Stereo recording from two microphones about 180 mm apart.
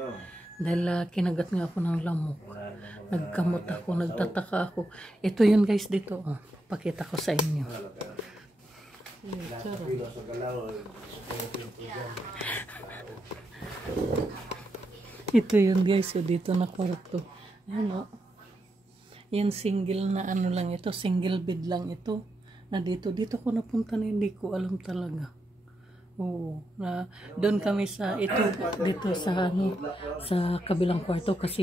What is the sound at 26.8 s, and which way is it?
Speech, 5° right (ahead or behind).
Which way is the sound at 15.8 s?
30° right (ahead or behind).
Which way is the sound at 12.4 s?
10° left (ahead or behind).